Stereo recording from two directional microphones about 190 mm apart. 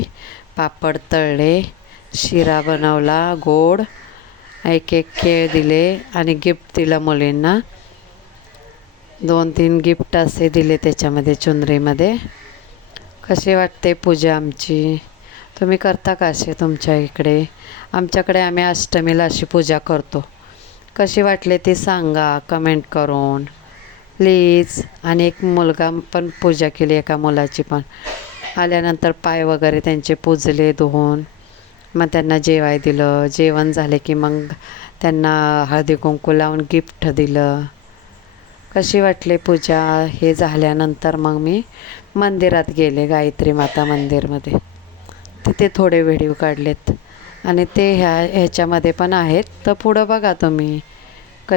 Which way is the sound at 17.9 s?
50° left (ahead or behind).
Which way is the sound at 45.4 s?
50° left (ahead or behind).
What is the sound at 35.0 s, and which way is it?
Speech, 50° left (ahead or behind).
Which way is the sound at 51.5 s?
45° left (ahead or behind).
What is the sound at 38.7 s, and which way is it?
Speech, 45° left (ahead or behind).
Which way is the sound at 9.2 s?
45° left (ahead or behind).